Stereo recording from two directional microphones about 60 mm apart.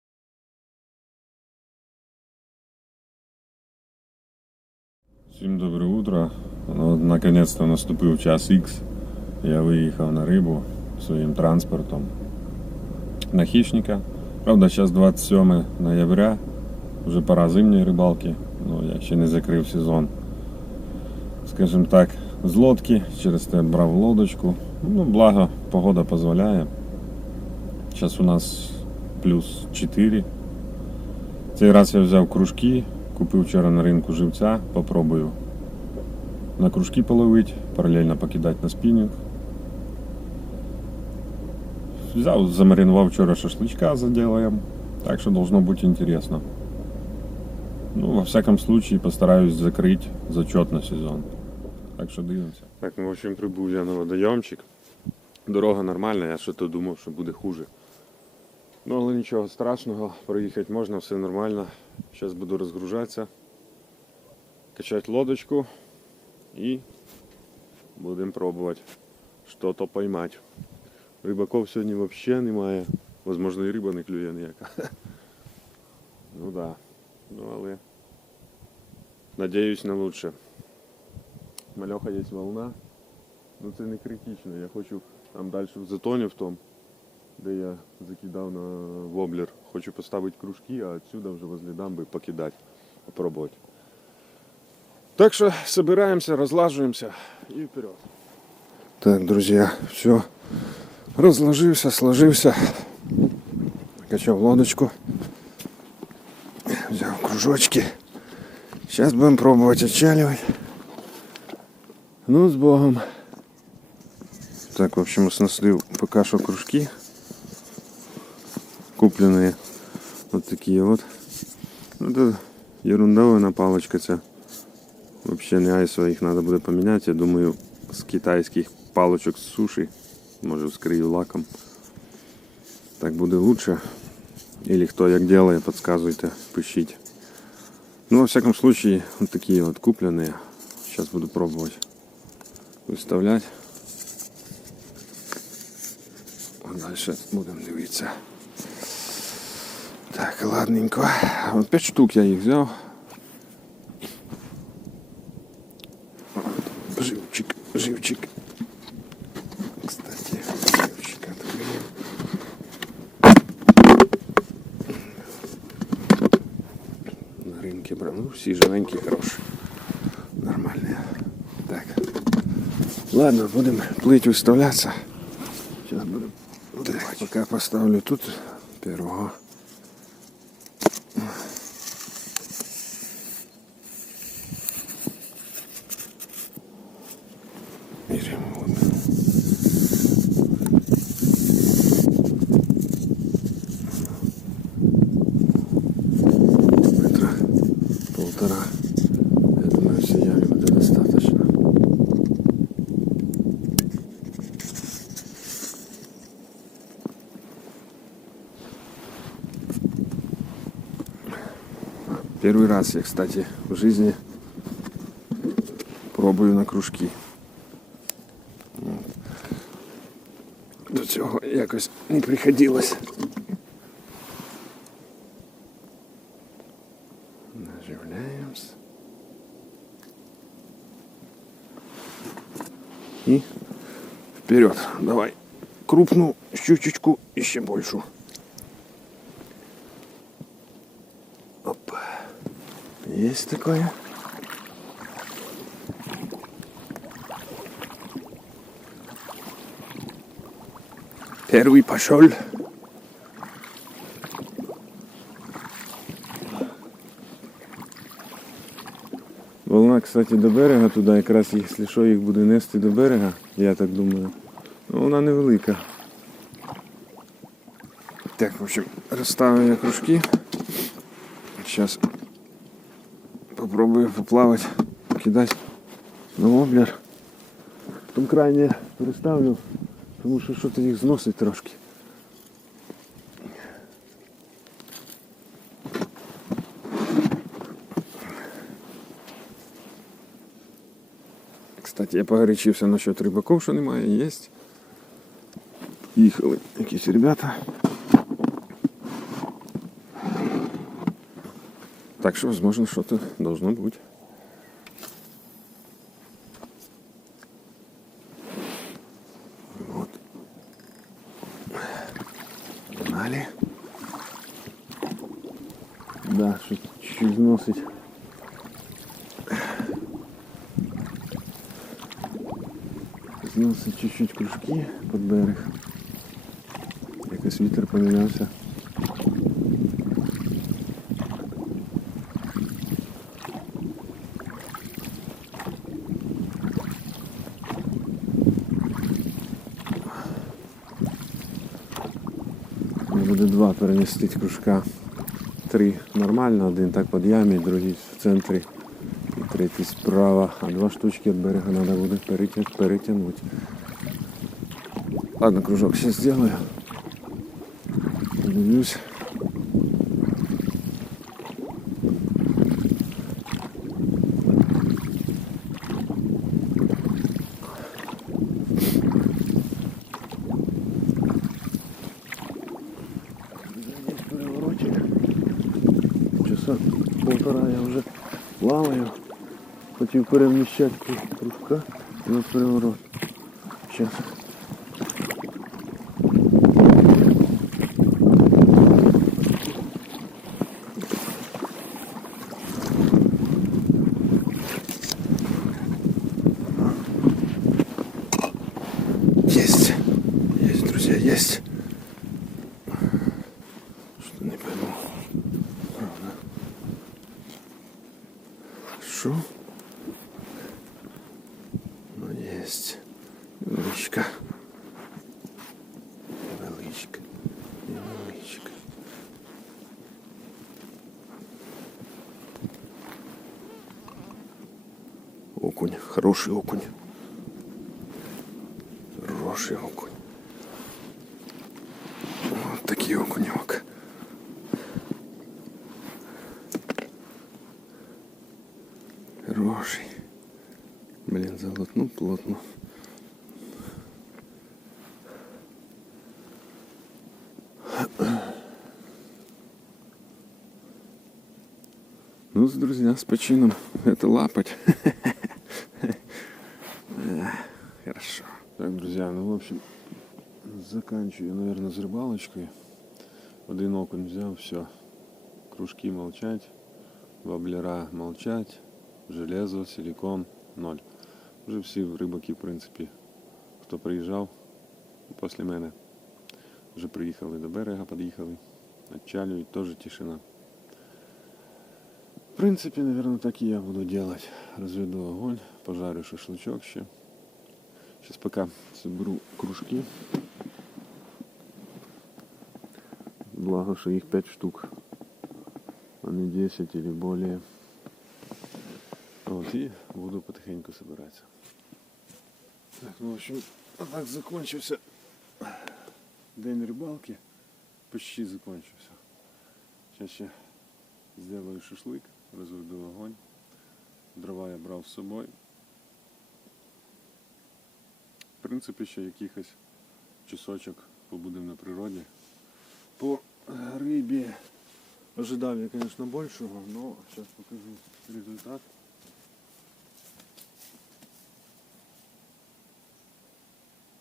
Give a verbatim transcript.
Всім доброе утро. Ну, наконец-то наступив час ікс. Я виїхав на рибу своїм транспортом на хищника. Правда, зараз двадцять сьоме ноября, вже пора зимньої рибалки, ну я ще не закрив сезон. Скажімо так, з лодки, через те брав лодочку. Ну, благо, погода дозволяє. Зараз у нас плюс чотири. Цей раз я взяв кружки, купив вчора на ринку живця, попробую на кружки половити, паралельно покидати на спінінг. Взяв, замаринував вчора шашлычка заделаем, так что должно быть интересно. Ну, во всяком случае, постараюсь закрыть зачетный сезон. Так что дивимся. Так, ну, в общем, прибув я на водойомчик. Дорога нормальна, я що-то думав, що буде хуже. Ну, але нічого страшного, проїхати можна, все нормально. Зараз буду розгружатися, качати лодочку і будемо пробувати щось поймати. Рибаков сьогодні взагалі немає. Можливо, і риба не клює ніяка. Ну да. Ну, але надіюсь на лучше. Мальоха є волна. Ну це не критично. Я хочу там далі в затоні в тому, де я закидав на воблер. Хочу поставити кружки, а отсюда вже возле дамби покидати. Попробувати. Так що собираемся, розлажуємося і вперед. Так, друзі, все. Розложився, сложився, качав лодочку, взяв кружочки. Зараз будемо пробувати отчалювати. Ну, з Богом. Так, в общем, оснастил пока что кружки. Купленные вот такие вот. Это ерундовая палочка. Це вообще не айсова, их надо будет поменять. Я думаю, с китайских палочек с суши. Может, вскрию лаком. Так буде лучше. Или кто як делает, подсказывайте, пишите. Ну, во всяком случае, вот такие вот купленные. Сейчас буду пробовать выставлять. А дальше будем дивиться. Так, ладненько. Вот пять штук я их взял. Живчик, живчик. Ну, всі живенькі, хороші, нормальні. Так, ладно, будемо плить виставлятися. Зараз будемо. Так, поки поставлю тут первого. Я думаю, все ями будет достаточно. Первый раз я, кстати, в жизни пробую на кружки. До цього якось не приходилось. Наживляємося. И вперед. Давай крупную щучечку, еще большую. Оп. Есть такое. Первый пошел. Волна, кстати, до берега туди, якраз, якщо що, їх буде нести до берега, я так думаю. Ну, вона невелика. Так, в общем, розставив я кружки. Зараз попробую поплавати, покидати на воблер. Потім крайне переставлю, тому що щось їх зносить трошки. Кстати, я погорячився насчет рибаків, що немає, є. Їхали якісь ребята. Так что, возможно, что-то должно быть. Вот. Погнали. Да, что чуть зносить. Зносить чуть-чуть кружки под берег. Якось вітер помінявся. Буде два перемістити кружка. Три нормально, один так під ямі, другий в центрі. І третій справа. А два штучки від берега треба буде перетягнути. Ладно, кружок ще зроблю. Дивлюсь. Часа полтора я вже плаваю. Хотів переміщати кружка на переворот. Сейчас. Есть. Есть, друзья, есть. Что не пойму. Правда. Шо? Ну, есть. Величка. Величка. Величка. Окунь. Хороший окунь. Хороший окунь. Вот такий окунек. Хороший. Блин, заглотнул плотно. Ну, друзья, с почином это лапать. Хорошо. Так, друзья, ну, в общем, заканчиваю, наверное, с рыбалочкой. Один окунь взял, все. Кружки молчать, воблера молчать, железо, силикон, ноль. Уже всі рибаки, в принципі, хто приїжджав після мене, вже приїхали до берега, під'їхали, відчалюють, теж тишина. В принципі, наверное, так і я буду делать. Розведу огонь, пожарю шашлычок ще. Сейчас пока соберу кружки. Благо, что их пять штук, а не десять или более. Вот, и буду потихоньку собираться. Так, ну, в общем, а так закончился день рыбалки. Почти закончился. Сейчас я сделаю шашлык, разведу огонь. Дрова я брал с собой. В принципі, ще якихось часочок побудемо на природі. По рибі ожидав я, звісно, більшого, але зараз покажу результат.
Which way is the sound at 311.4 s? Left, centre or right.
Centre.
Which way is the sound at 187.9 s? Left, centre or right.
Centre.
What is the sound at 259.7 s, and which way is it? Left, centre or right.
Speech, centre.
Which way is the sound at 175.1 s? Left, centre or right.
Centre.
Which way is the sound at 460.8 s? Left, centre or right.
Centre.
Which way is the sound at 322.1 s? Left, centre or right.
Right.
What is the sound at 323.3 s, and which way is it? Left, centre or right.
Boat, centre.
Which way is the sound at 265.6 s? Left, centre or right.
Right.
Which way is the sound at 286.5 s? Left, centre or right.
Centre.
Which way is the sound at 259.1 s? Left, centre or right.
Right.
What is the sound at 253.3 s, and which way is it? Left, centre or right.
Boat, centre.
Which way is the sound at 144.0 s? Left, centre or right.
Centre.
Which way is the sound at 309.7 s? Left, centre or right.
Centre.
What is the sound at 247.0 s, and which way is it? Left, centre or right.
Boat, centre.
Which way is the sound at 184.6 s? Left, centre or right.
Left.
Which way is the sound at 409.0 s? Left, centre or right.
Centre.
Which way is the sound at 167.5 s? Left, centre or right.
Centre.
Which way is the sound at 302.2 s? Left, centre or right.
Centre.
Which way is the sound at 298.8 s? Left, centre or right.
Centre.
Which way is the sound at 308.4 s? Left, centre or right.
Centre.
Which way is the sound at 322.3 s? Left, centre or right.
Centre.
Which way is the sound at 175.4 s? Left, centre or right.
Centre.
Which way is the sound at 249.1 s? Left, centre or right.
Centre.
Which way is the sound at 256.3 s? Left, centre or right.
Right.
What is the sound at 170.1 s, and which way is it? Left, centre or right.
Dog, centre.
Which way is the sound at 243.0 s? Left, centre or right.
Centre.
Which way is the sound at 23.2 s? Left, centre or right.
Centre.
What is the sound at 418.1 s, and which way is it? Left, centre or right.
Whispering, centre.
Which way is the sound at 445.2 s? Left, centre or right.
Centre.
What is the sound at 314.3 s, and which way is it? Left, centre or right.
Boat, centre.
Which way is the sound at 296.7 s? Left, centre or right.
Centre.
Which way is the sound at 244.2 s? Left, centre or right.
Left.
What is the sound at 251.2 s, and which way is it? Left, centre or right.
Boat, centre.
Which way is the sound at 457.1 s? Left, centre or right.
Centre.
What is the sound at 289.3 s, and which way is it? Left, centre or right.
Wind noise, left.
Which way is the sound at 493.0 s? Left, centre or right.
Centre.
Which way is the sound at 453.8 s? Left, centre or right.
Centre.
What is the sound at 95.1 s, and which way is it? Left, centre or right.
Speech, centre.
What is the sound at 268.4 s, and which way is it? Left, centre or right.
Speech, centre.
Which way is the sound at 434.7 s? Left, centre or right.
Centre.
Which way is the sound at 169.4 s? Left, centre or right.
Centre.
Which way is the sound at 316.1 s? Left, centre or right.
Left.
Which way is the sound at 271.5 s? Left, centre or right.
Centre.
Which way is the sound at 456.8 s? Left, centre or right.
Right.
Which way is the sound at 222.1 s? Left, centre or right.
Centre.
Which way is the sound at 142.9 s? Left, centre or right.
Centre.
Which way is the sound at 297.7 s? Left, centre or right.
Centre.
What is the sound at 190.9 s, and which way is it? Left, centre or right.
Snake, centre.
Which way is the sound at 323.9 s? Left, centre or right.
Centre.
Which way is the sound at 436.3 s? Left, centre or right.
Centre.